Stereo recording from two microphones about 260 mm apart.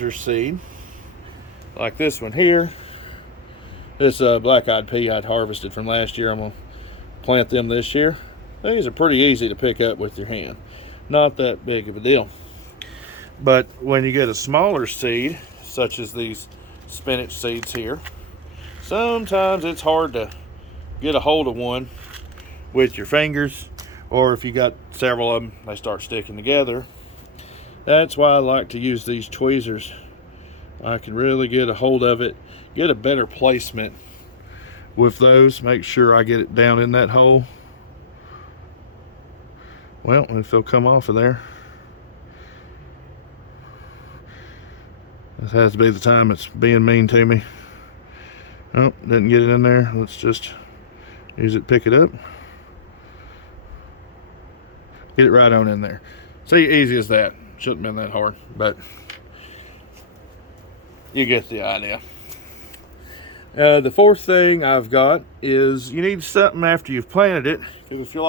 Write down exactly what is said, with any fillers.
seed, like this one here. This uh, black-eyed pea I'd harvested from last year. I'm gonna plant them this year. These are pretty easy to pick up with your hand. Not that big of a deal. But when you get a smaller seed, such as these spinach seeds here, sometimes it's hard to get a hold of one with your fingers, or if you got several of them, they start sticking together. That's why I like to use these tweezers. I can really get a hold of it, get a better placement with those, make sure I get it down in that hole. Well, if they'll come off of there. This has to be the time it's being mean to me. Oh, didn't get it in there. Let's just use it, pick it up. Get it right on in there. See, easy as that. Shouldn't have been that hard, but you get the idea. Uh, the fourth thing I've got is you need something after you've planted it, because if you're like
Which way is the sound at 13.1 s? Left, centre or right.
Centre.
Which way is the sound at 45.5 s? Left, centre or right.
Left.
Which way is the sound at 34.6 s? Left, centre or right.
Left.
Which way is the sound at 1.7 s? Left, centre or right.
Centre.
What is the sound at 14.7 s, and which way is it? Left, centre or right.
Speech, centre.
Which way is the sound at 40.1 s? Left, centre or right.
Left.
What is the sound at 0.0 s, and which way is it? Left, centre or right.
Speech, right.